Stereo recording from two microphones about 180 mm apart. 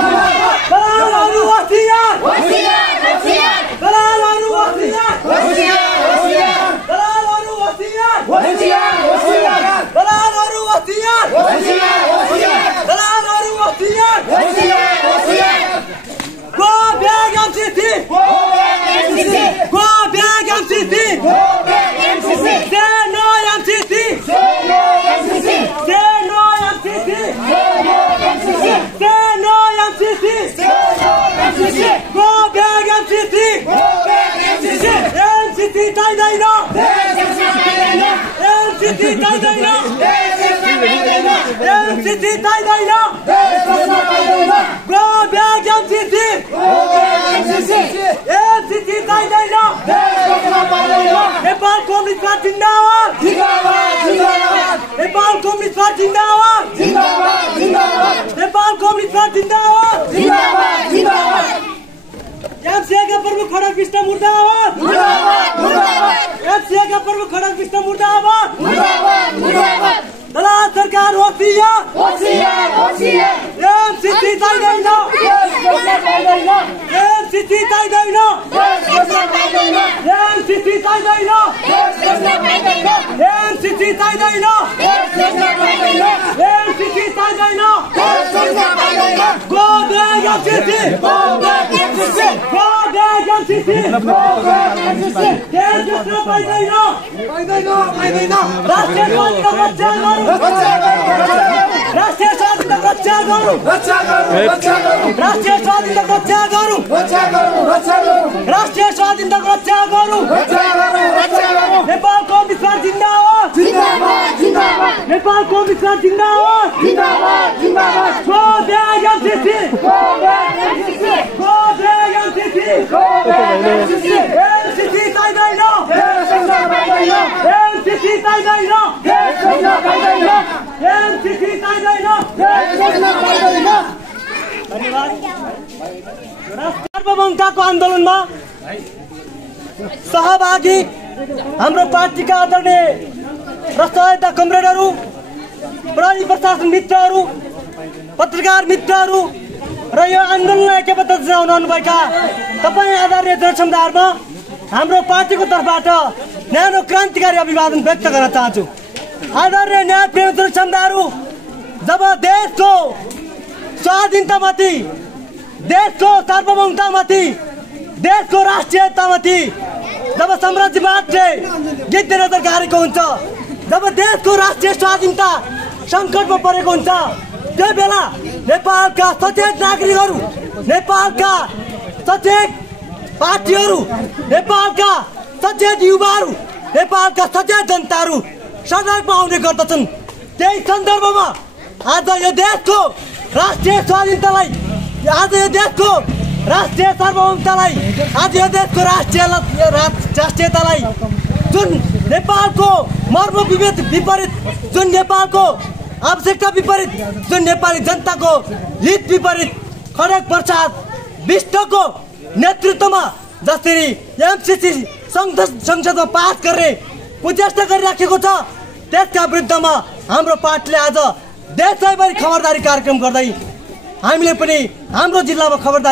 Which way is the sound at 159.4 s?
15° right (ahead or behind).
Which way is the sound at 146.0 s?
Centre (ahead or behind).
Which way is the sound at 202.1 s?
5° left (ahead or behind).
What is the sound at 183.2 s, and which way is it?
Speech, 5° left (ahead or behind).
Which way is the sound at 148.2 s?
Centre (ahead or behind).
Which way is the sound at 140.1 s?
Centre (ahead or behind).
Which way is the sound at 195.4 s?
Centre (ahead or behind).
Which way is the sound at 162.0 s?
15° right (ahead or behind).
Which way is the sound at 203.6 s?
Centre (ahead or behind).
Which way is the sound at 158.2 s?
Centre (ahead or behind).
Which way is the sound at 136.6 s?
5° left (ahead or behind).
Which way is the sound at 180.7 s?
15° left (ahead or behind).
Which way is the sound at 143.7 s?
5° left (ahead or behind).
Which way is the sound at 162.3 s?
Centre (ahead or behind).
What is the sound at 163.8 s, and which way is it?
A man's voice, 5° right (ahead or behind).